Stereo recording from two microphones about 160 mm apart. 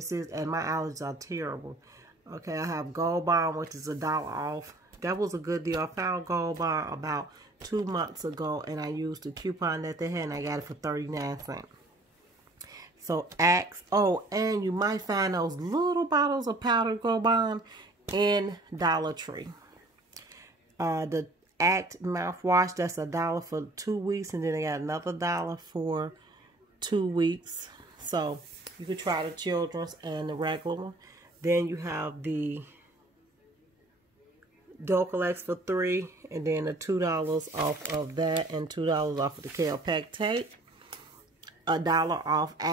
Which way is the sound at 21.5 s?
20° right (ahead or behind).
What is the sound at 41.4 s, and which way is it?
Speech, 25° right (ahead or behind).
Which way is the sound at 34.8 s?
15° right (ahead or behind).